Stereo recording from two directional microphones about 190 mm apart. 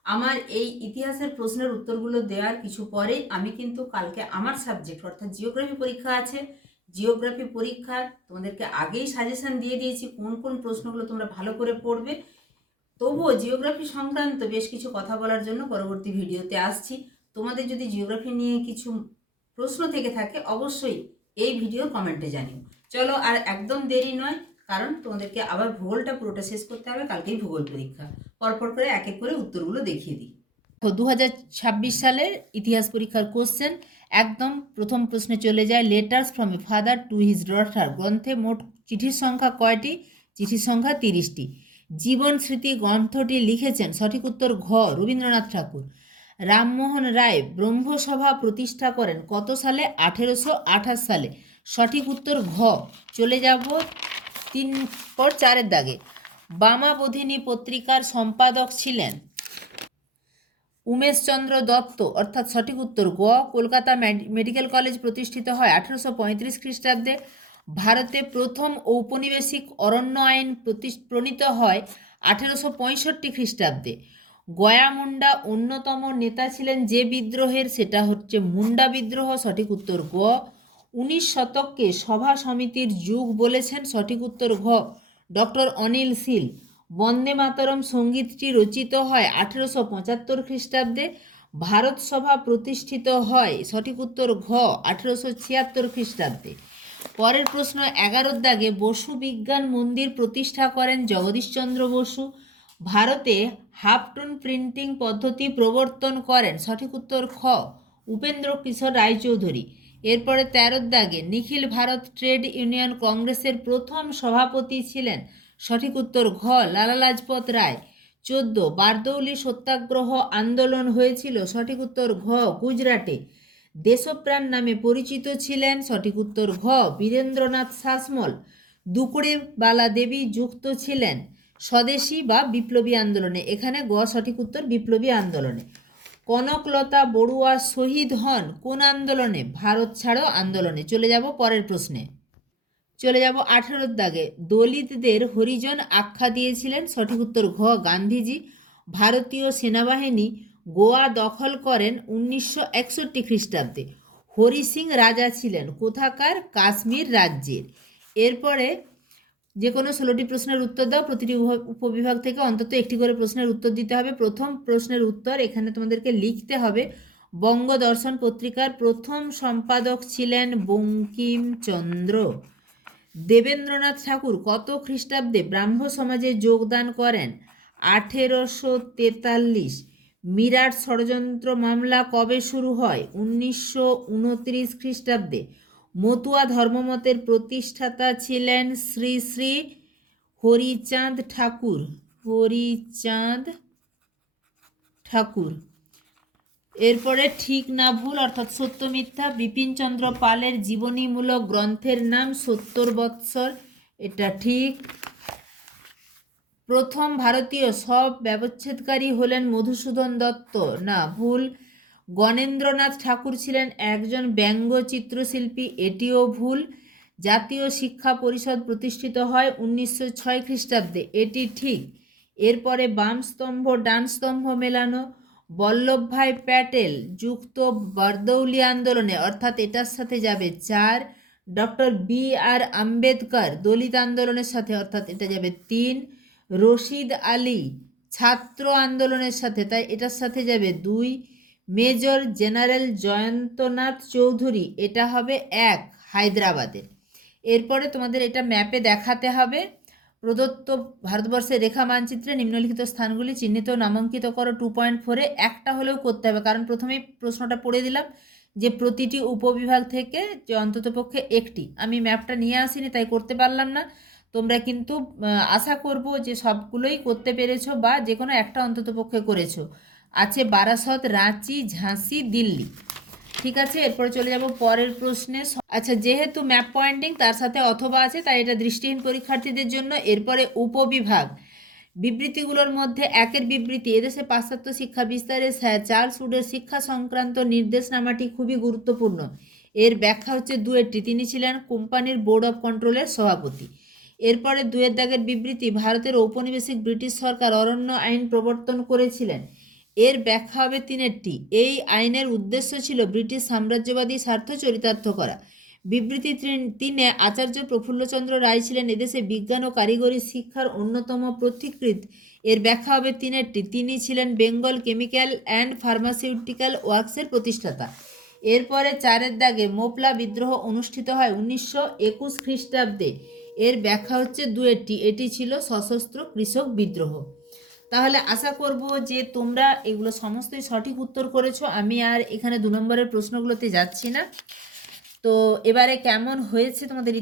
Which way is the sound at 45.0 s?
45° right (ahead or behind).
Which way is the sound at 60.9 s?
50° right (ahead or behind).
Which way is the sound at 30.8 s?
50° right (ahead or behind).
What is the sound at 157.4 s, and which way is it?
Speech, 50° right (ahead or behind).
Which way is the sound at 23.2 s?
15° right (ahead or behind).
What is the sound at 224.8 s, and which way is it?
Speech, 55° right (ahead or behind).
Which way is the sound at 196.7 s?
45° right (ahead or behind).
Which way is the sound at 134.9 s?
50° right (ahead or behind).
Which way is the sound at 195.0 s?
45° right (ahead or behind).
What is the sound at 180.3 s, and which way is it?
Speech, 50° right (ahead or behind).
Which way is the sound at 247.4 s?
50° right (ahead or behind).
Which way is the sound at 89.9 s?
55° right (ahead or behind).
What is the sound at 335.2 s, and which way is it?
Speech, 65° right (ahead or behind).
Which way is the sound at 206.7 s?
50° right (ahead or behind).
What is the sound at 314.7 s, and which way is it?
Speech, 45° right (ahead or behind).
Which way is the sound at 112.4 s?
50° right (ahead or behind).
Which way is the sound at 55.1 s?
45° right (ahead or behind).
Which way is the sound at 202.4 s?
50° right (ahead or behind).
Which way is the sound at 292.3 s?
50° right (ahead or behind).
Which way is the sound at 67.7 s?
50° right (ahead or behind).